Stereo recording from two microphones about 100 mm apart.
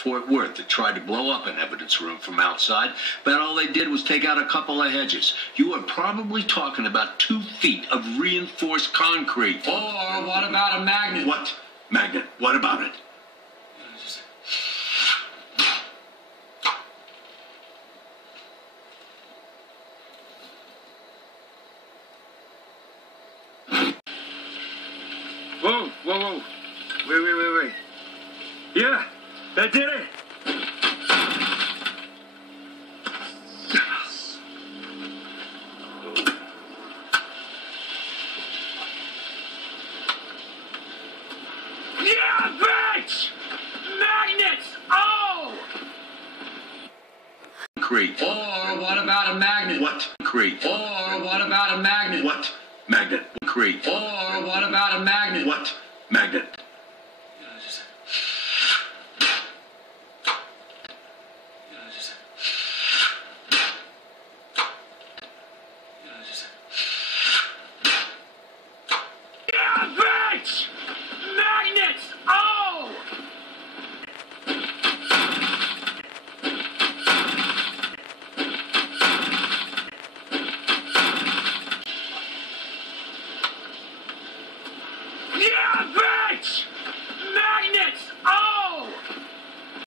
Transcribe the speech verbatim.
Fort Worth that tried to blow up an evidence room from outside, but all they did was take out a couple of hedges. You are probably talking about two feet of reinforced concrete. Or what about a magnet? What magnet? What about it? Whoa, whoa, whoa. Wait, wait, wait, wait. Yeah, that did it. Yeah, bitch! Magnets! Oh! Concrete. Or what about a magnet? What? Concrete. Or what about a magnet? What? Magnet. Concrete. Or what about a magnet? What? Magnet. Yeah, bitch! Magnets! Oh! Yeah, bitch! Magnets! Oh!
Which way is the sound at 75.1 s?
10° right (ahead or behind).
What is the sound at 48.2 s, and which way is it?
A man's voice, centre (ahead or behind).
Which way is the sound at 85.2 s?
20° right (ahead or behind).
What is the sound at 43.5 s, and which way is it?
Music, 15° right (ahead or behind).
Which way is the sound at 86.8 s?
20° right (ahead or behind).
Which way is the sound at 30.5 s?
5° right (ahead or behind).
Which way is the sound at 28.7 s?
15° right (ahead or behind).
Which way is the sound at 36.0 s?
15° right (ahead or behind).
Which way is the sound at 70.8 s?
20° right (ahead or behind).